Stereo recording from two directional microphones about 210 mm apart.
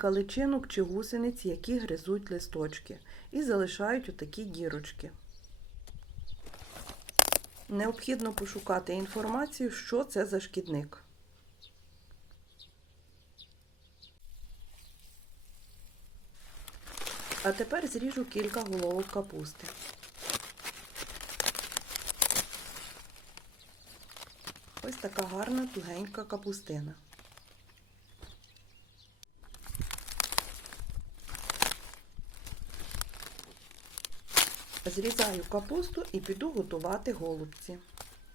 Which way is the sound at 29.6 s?
10° left (ahead or behind).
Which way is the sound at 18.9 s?
10° left (ahead or behind).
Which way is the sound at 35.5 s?
5° right (ahead or behind).